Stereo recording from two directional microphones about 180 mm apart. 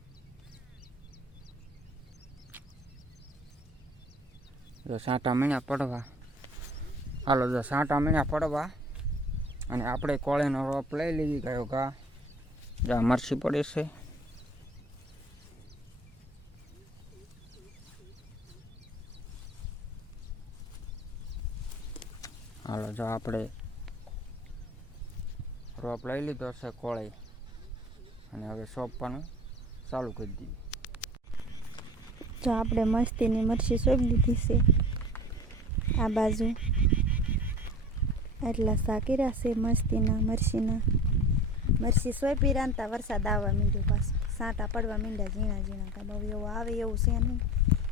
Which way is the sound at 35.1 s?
10° left (ahead or behind).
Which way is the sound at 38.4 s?
5° right (ahead or behind).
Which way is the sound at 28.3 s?
Centre (ahead or behind).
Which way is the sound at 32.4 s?
5° right (ahead or behind).